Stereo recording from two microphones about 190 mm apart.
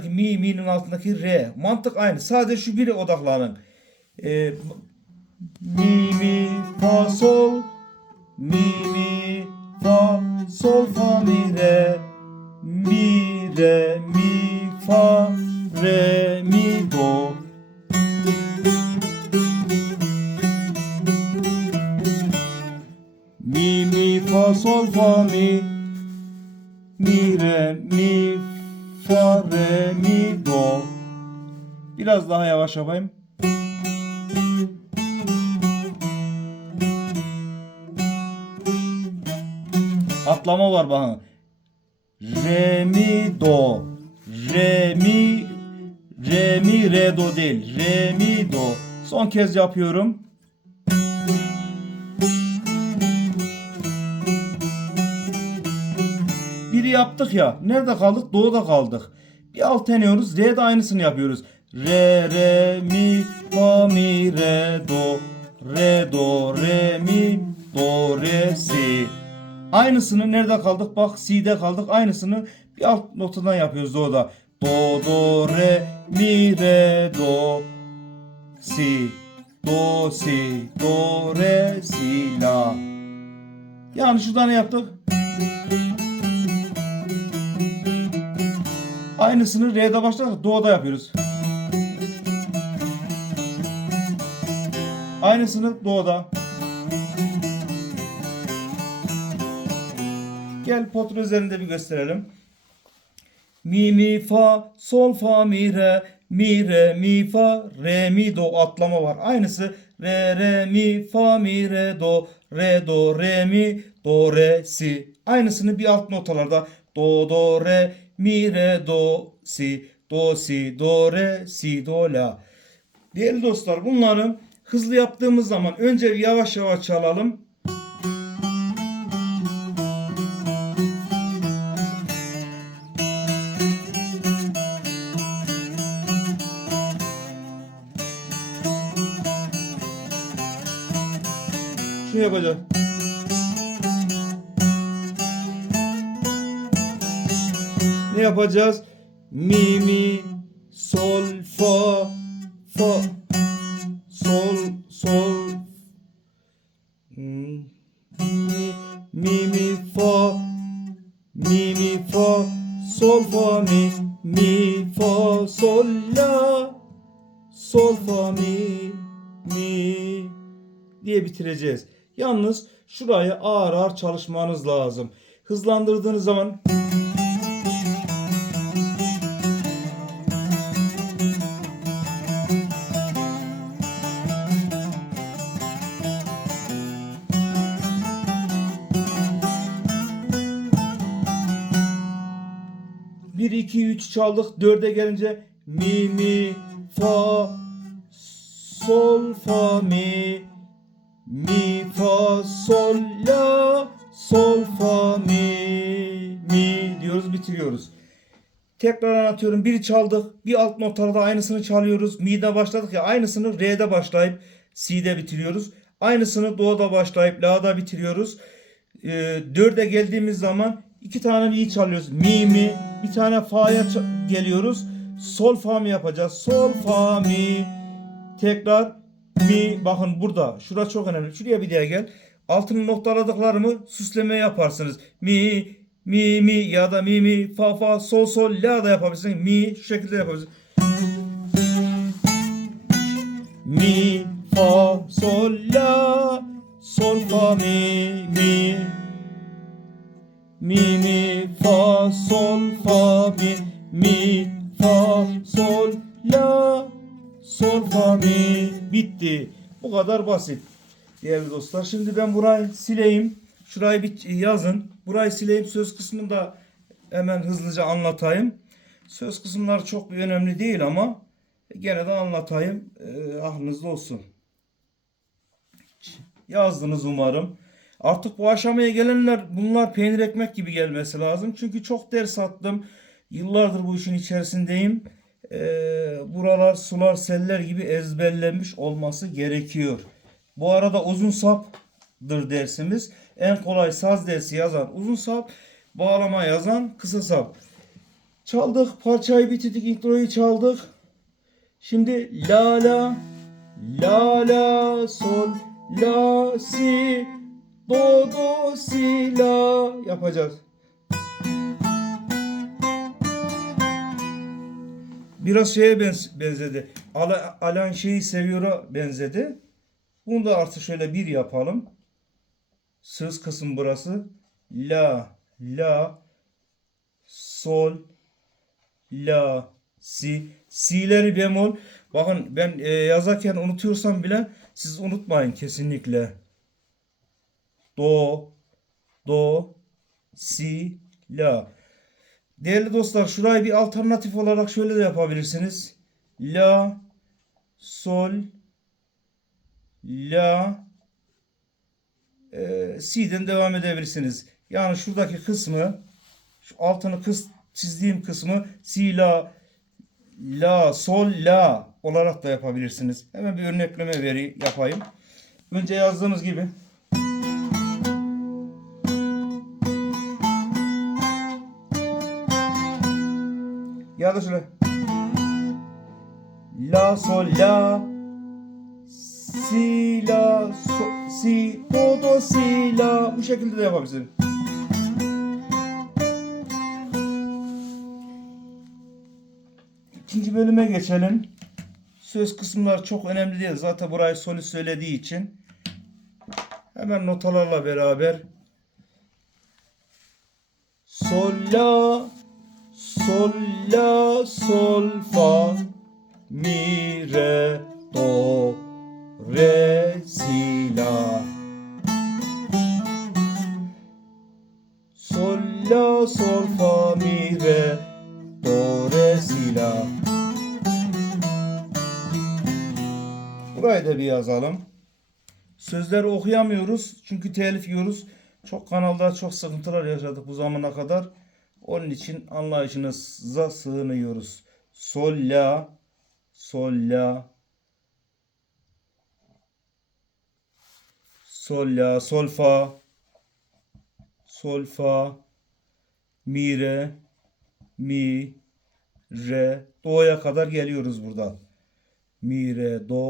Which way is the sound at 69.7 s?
30° right (ahead or behind).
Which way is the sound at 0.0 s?
65° right (ahead or behind).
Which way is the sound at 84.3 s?
35° right (ahead or behind).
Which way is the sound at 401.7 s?
25° right (ahead or behind).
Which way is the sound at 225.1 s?
30° right (ahead or behind).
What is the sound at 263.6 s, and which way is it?
A man's voice, 65° right (ahead or behind).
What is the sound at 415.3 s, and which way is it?
Music, 25° right (ahead or behind).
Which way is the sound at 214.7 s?
65° right (ahead or behind).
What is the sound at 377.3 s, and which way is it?
Music, 20° right (ahead or behind).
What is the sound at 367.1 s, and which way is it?
Music, 40° right (ahead or behind).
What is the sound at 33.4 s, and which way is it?
Music, 60° right (ahead or behind).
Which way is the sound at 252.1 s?
70° right (ahead or behind).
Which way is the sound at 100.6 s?
35° right (ahead or behind).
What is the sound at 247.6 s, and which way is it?
Music, 35° right (ahead or behind).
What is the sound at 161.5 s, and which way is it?
Music, 30° right (ahead or behind).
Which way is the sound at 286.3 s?
55° right (ahead or behind).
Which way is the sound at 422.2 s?
75° right (ahead or behind).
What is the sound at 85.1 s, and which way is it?
Music, 60° right (ahead or behind).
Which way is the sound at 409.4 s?
25° right (ahead or behind).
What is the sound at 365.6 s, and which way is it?
A man's voice, 40° right (ahead or behind).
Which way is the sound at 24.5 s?
60° right (ahead or behind).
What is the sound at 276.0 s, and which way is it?
A man's voice, 65° right (ahead or behind).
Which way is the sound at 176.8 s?
50° right (ahead or behind).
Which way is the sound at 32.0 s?
25° right (ahead or behind).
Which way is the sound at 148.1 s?
40° right (ahead or behind).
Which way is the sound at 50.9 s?
60° right (ahead or behind).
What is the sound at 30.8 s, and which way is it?
Harpsichord, 60° right (ahead or behind).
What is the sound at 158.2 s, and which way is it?
Music, 50° right (ahead or behind).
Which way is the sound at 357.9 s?
65° right (ahead or behind).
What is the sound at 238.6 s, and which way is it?
A man's voice, 65° right (ahead or behind).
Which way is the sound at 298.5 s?
25° right (ahead or behind).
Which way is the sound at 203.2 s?
35° right (ahead or behind).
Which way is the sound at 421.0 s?
85° right.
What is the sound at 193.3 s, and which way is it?
Speech, 30° right (ahead or behind).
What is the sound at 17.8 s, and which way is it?
Music, 65° right (ahead or behind).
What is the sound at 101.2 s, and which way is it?
A man's voice, 65° right (ahead or behind).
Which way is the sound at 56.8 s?
25° right (ahead or behind).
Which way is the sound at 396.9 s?
75° right (ahead or behind).